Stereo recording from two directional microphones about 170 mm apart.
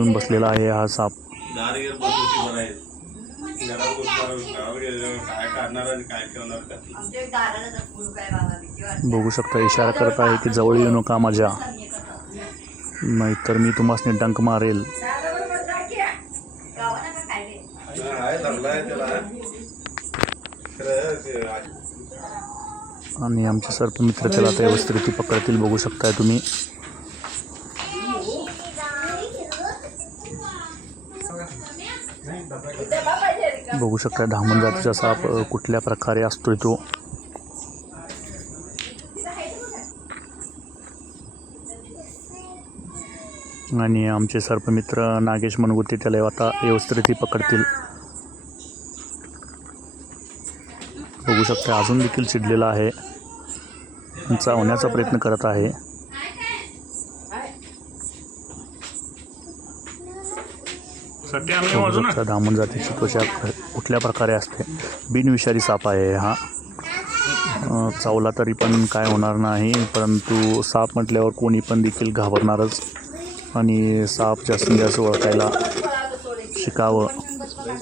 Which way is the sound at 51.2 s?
20° right (ahead or behind).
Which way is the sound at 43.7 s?
15° right (ahead or behind).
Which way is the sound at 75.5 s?
Centre (ahead or behind).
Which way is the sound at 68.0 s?
15° right (ahead or behind).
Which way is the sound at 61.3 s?
15° right (ahead or behind).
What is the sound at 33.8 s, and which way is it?
Speech, 15° right (ahead or behind).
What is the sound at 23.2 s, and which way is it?
Speech, 25° right (ahead or behind).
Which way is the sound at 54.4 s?
15° right (ahead or behind).